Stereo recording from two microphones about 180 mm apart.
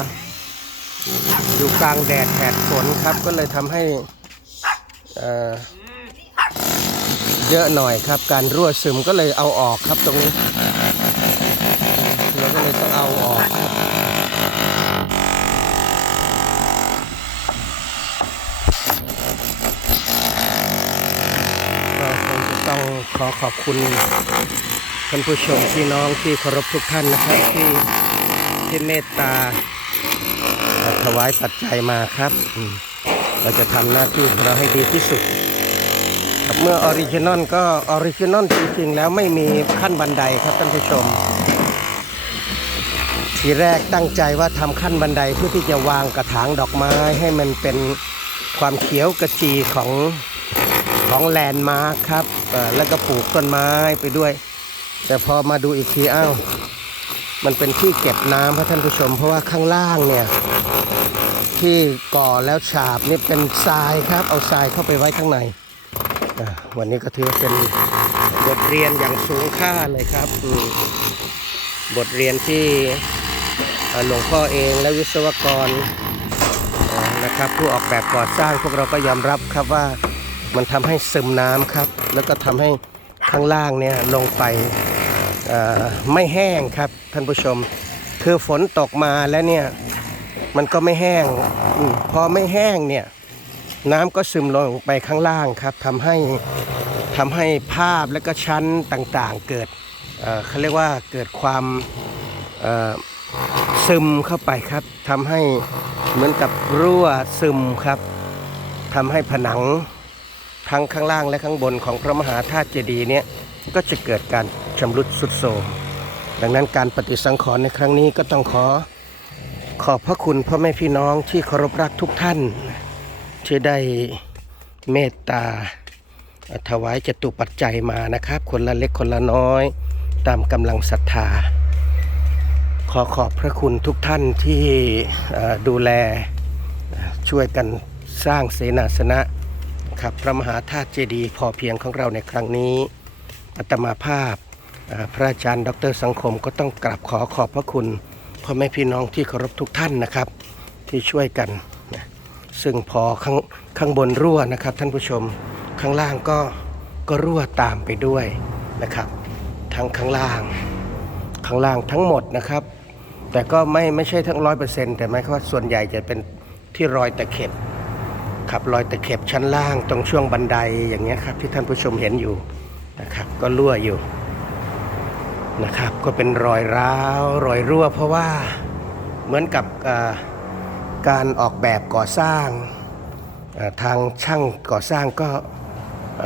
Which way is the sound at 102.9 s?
25° left (ahead or behind).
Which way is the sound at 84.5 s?
55° left (ahead or behind).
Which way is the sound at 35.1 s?
40° left (ahead or behind).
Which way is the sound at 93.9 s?
5° right (ahead or behind).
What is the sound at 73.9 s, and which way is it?
Speech, centre (ahead or behind).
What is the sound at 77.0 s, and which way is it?
Speech, 5° right (ahead or behind).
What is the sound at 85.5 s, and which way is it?
Speech, 15° right (ahead or behind).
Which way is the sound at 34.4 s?
30° left (ahead or behind).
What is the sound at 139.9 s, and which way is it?
Speech, centre (ahead or behind).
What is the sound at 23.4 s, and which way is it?
Speech, 5° left (ahead or behind).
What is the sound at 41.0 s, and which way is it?
Speech, 25° left (ahead or behind).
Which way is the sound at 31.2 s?
15° right (ahead or behind).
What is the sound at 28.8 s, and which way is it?
Speech, 5° right (ahead or behind).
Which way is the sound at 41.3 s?
45° left (ahead or behind).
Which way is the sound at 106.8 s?
5° right (ahead or behind).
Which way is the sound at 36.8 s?
10° right (ahead or behind).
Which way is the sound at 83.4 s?
5° right (ahead or behind).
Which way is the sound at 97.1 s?
Centre (ahead or behind).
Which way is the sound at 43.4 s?
10° right (ahead or behind).